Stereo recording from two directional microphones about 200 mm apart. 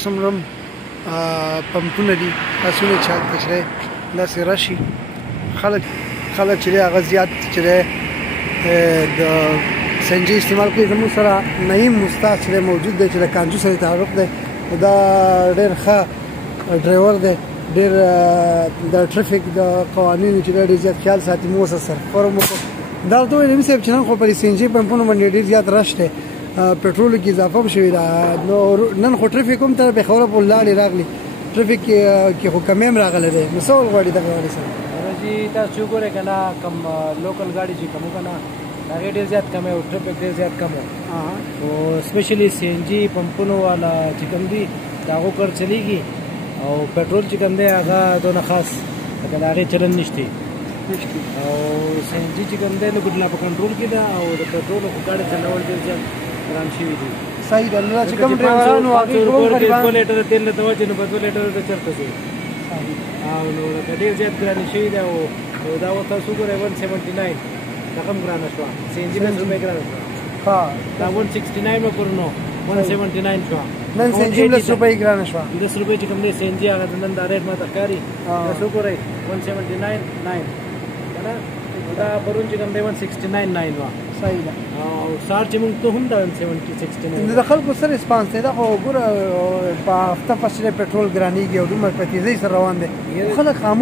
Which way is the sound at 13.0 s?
25° left (ahead or behind).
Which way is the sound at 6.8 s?
10° right (ahead or behind).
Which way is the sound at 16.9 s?
25° left (ahead or behind).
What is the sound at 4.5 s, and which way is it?
Speech, 5° left (ahead or behind).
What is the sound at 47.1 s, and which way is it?
Speech, 45° left (ahead or behind).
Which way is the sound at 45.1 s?
35° left (ahead or behind).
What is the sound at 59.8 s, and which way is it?
Speech, 30° left (ahead or behind).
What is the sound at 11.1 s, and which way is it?
Speech, 10° left (ahead or behind).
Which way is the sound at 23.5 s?
30° left (ahead or behind).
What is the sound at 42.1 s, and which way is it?
Speech, 40° left (ahead or behind).